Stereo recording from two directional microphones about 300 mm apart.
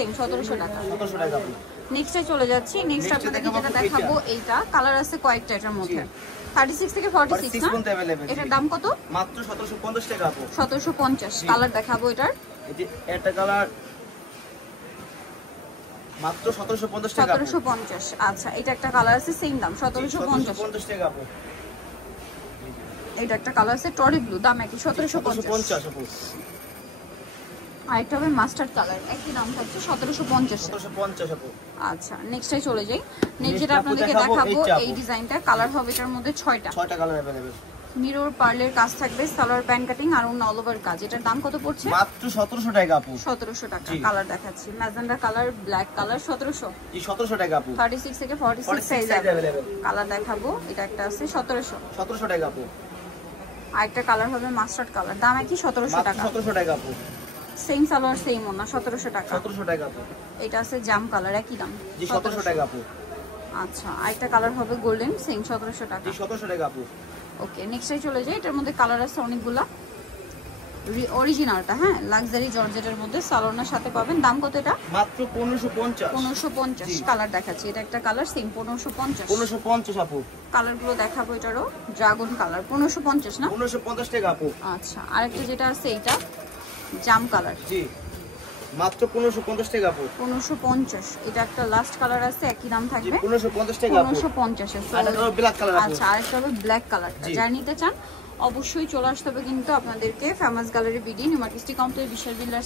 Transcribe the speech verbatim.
সতেরোশো টাকা। সতেরোশো টাকা। নেক্সটে চলে যাচ্ছি। নেক্সট আপনাদেরকে যেটা দেখাবো এইটা কালার আছে কয়েকটা এটার মধ্যে। থার্টি সিক্স থেকে ফর্টি সিক্স না? এটার দাম কত? মাত্র সতেরোশো পঞ্চাশ টাকা আপু। সতেরোশো পঞ্চাশ। কালার দেখাবো এটার। এই যে এটা কালার মাত্র সতেরোশো পঞ্চাশ টাকা। সতেরোশো পঞ্চাশ। আচ্ছা এটা একটা কালার আছে সেম দাম সতেরোশো পঞ্চাশ টাকা আপু। এটা একটা কালার আছে টরি ব্লু দাম একই সতেরোশো পঞ্চাশ আপু। আরেকটা হবে মাস্টার্ড কালার একই দাম থাকছে সতেরোশো পঞ্চাশ। সতেরোশো পঞ্চাশ আপু। আচ্ছা নেক্সটে চলে যাই। নেক্সট যেটা আপনাদেরকে দেখাবো এই ডিজাইনটা কালার হবে এটার মধ্যে ছয়টা। ছয়টা কালার अवेलेबल। মিরর পার্লের কাজ থাকবে সালোয়ার প্যান্ট কাটিং আর অন্য অল ওভার কাজ। এটার দাম কত পড়ছে? মাত্র সতেরোশো টাকা আপু। সতেরোশো টাকা। কালার দেখাচ্ছি ম্যাজেন্ডা কালার ব্ল্যাক কালার সতেরোশো। জি সতেরোশো টাকা আপু। থার্টি সিক্স থেকে forty six size available. Colour দেখাবো এটা একটা আছে সতেরোশো। সতেরোশো টাকা আপু। আরেকটা কালার হবে মাস্টার্ড কালার দাম একই সতেরোশো টাকা। সতেরোশো টাকা আপু। সেম সালোয়ার সেম ওনা সতেরোশো টাকা। সতেরোশো টাকা আপু। এটা আছে জাম কালার একই দাম। জি সতেরোশো টাকা আপু। আচ্ছা আরেকটা কালার হবে গোল্ডেন সেম সতেরোশো টাকা। জি সতেরোশো টাকা আপু। ওকে নেক্সটে চলে যাই। এটার মধ্যে কালার আছে অনেকগুলা। অরিজিনালটা হ্যাঁ লাক্সারি জর্জেটের মধ্যে সালোয়ারের সাথে পাবেন। দাম কত এটা? মাত্র পনেরোশো পঞ্চাশ। পনেরোশো পঞ্চাশ। কালার দেখাচ্ছি এটা একটা কালার সেম পনেরোশো পঞ্চাশ। পনেরোশো পঞ্চাশ আপু। কালারগুলো দেখাবো এটারও ড্রাগন কালার পনেরোশো পঞ্চাশ না? পনেরোশো পঞ্চাশ টাকা আপু। আচ্ছা আরেকটা যেটা আছে এটা জাম কালার। জি মাত্র পনেরোশো পঞ্চাশ টাকা আপু। পনেরোশো পঞ্চাশ। এটা একটা লাস্ট কালার আছে একই দাম থাকবে পনেরোশো পঞ্চাশ টাকা আপু। পনেরোশো পঞ্চাশ এর ব্ল্যাক কালার। আচ্ছা আরেকটা হবে ব্ল্যাক কালার। যারা নিতে চান অবশ্যই চলে আসতে হবে কিন্তু আপনাদেরকে famous gallery BD new market city complex বিশাল বিল্ডার্স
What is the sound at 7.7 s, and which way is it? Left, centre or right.
Speech, centre.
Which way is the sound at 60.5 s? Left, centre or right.
Centre.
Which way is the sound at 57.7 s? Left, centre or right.
Centre.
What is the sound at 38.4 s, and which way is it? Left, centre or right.
A woman's voice, centre.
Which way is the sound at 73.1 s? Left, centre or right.
Centre.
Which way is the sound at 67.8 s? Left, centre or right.
Centre.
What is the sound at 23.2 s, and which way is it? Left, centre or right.
A woman's voice, centre.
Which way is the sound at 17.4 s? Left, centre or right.
Centre.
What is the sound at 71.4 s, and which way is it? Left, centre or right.
A woman's voice, centre.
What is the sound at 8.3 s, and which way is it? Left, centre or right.
A woman's voice, centre.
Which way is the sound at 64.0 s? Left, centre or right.
Centre.